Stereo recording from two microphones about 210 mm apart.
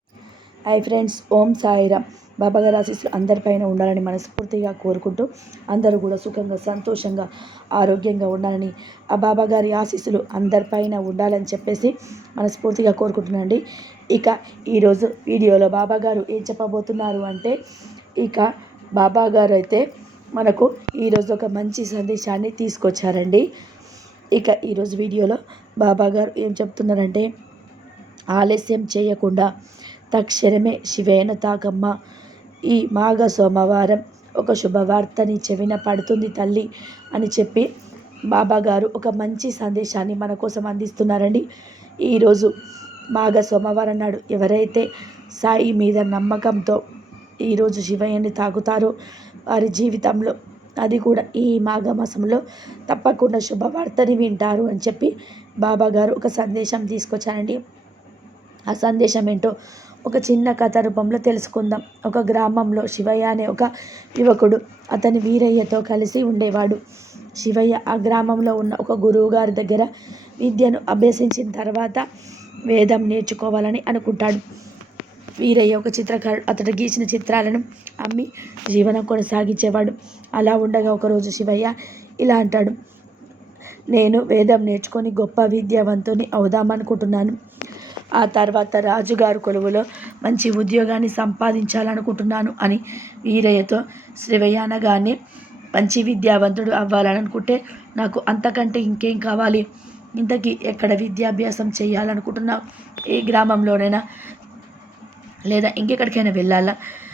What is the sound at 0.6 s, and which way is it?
A woman's voice, 20° right (ahead or behind).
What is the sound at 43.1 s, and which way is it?
Speech, 20° right (ahead or behind).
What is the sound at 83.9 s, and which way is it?
A woman's voice, 15° right (ahead or behind).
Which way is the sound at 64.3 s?
15° right (ahead or behind).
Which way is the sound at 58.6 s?
20° right (ahead or behind).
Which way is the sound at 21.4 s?
15° right (ahead or behind).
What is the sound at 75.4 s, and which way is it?
A woman's voice, 20° right (ahead or behind).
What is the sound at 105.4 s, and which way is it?
Speech, 10° right (ahead or behind).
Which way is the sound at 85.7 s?
10° right (ahead or behind).